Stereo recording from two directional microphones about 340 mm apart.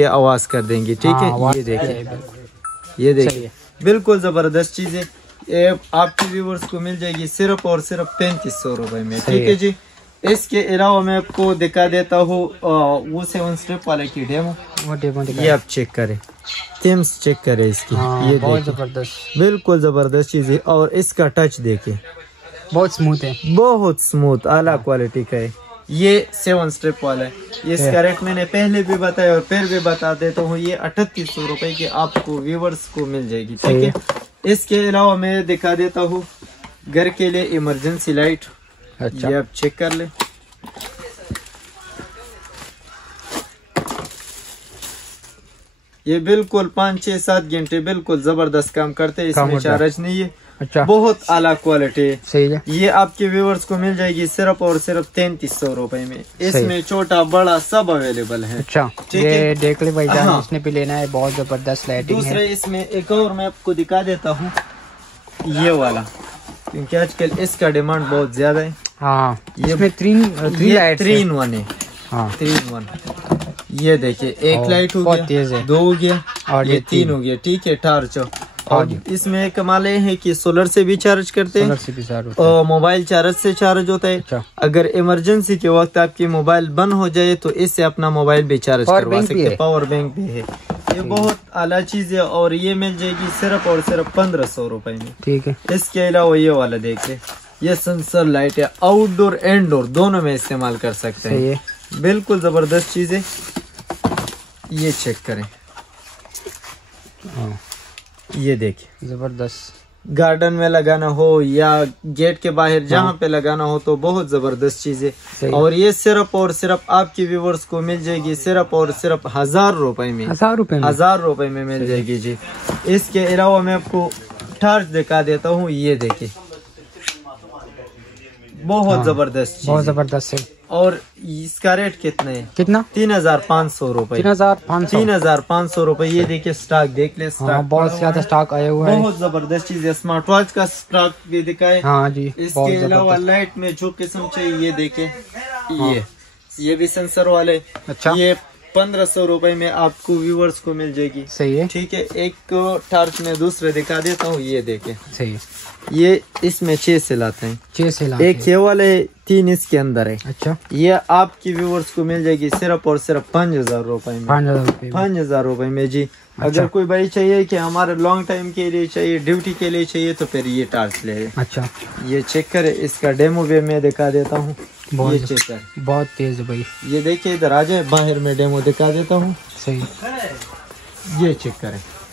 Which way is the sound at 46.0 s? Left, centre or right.
Centre.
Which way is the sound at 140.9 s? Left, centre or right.
Left.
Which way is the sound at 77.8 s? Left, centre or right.
Centre.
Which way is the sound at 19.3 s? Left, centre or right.
Centre.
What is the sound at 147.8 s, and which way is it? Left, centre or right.
Speech, centre.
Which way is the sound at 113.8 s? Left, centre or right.
Centre.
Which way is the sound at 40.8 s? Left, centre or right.
Centre.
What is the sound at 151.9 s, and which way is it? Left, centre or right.
Speech, centre.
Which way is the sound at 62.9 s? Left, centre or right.
Centre.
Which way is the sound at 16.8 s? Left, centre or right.
Centre.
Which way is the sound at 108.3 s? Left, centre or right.
Centre.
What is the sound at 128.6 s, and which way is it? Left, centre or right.
Speech, centre.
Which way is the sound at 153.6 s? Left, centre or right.
Centre.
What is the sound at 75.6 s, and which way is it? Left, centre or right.
Speech, centre.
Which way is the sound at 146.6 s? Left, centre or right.
Left.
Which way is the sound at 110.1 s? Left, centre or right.
Centre.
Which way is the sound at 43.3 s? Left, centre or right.
Centre.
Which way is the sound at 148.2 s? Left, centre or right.
Left.